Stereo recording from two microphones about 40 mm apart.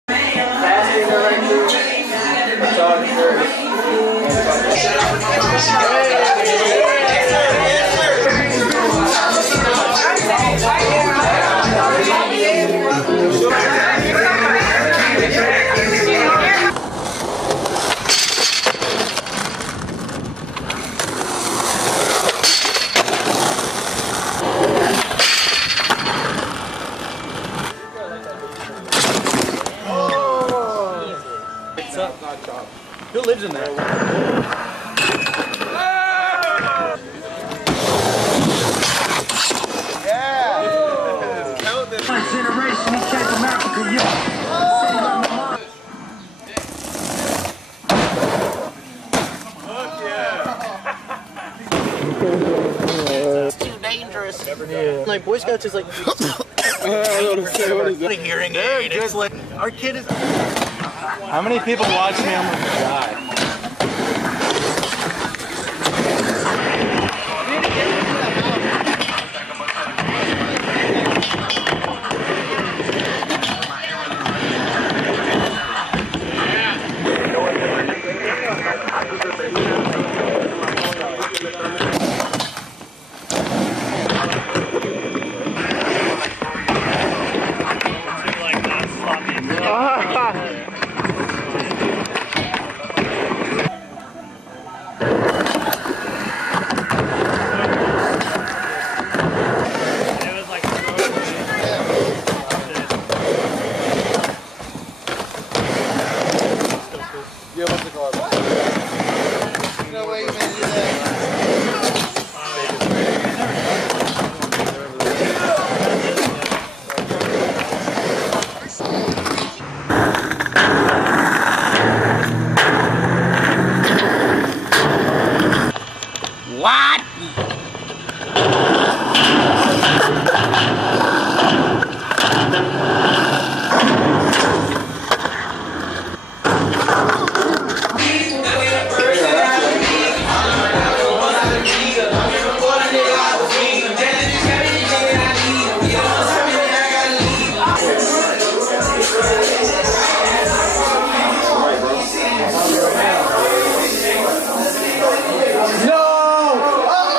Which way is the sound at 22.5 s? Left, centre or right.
Centre.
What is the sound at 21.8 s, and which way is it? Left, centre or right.
Skateboard, centre.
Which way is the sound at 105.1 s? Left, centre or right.
Centre.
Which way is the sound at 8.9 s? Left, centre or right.
Centre.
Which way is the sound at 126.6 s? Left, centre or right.
Centre.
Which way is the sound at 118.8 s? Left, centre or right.
Centre.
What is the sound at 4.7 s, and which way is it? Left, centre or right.
Music, centre.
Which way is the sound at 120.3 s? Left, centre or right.
Centre.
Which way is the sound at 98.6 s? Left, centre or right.
Centre.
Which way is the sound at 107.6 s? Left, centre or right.
Centre.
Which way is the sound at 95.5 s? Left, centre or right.
Centre.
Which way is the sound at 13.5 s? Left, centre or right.
Centre.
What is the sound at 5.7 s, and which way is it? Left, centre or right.
Chatter, centre.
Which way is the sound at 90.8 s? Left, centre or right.
Left.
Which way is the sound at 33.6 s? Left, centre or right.
Centre.